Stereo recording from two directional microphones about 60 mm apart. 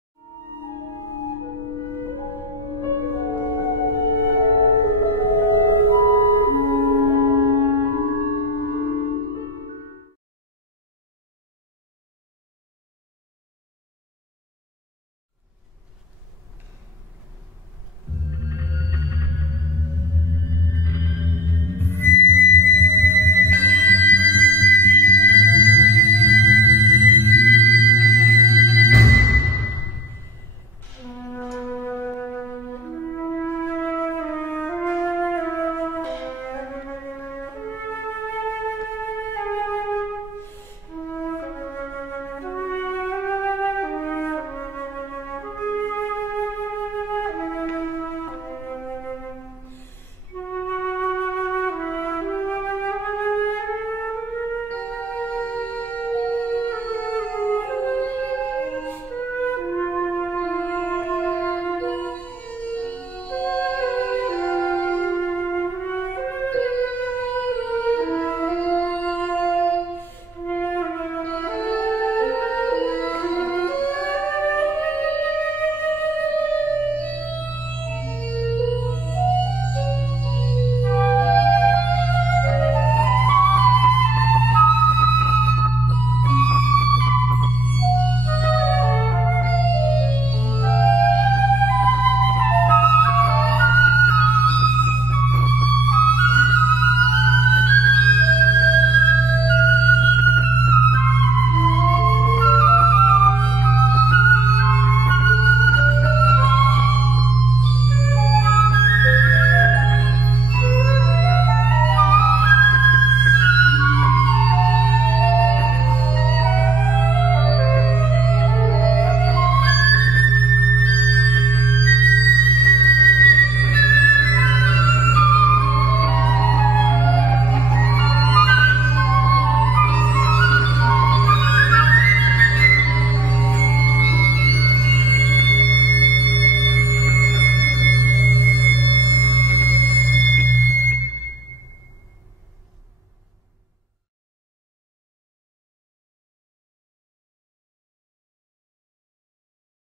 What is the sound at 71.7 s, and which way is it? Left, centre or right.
Music, left.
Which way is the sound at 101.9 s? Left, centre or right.
Left.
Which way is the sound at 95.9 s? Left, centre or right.
Left.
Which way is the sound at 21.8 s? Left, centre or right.
Left.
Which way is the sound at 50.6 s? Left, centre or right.
Left.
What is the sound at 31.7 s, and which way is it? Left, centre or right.
Music, left.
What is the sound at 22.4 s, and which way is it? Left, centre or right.
Music, left.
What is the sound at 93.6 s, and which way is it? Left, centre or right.
Flute, left.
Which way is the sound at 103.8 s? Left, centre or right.
Left.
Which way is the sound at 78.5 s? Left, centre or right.
Left.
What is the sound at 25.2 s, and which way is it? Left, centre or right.
Music, left.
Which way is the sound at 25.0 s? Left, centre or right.
Left.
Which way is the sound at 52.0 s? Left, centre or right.
Left.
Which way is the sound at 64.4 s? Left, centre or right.
Left.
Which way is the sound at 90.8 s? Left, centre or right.
Left.